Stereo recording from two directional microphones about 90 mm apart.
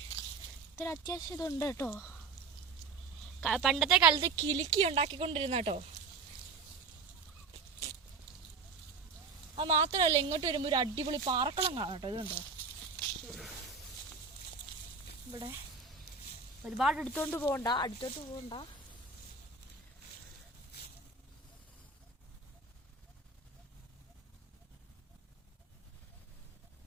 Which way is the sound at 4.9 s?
85° right.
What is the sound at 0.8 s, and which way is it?
Speech, 30° left (ahead or behind).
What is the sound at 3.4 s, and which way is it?
Speech, 5° left (ahead or behind).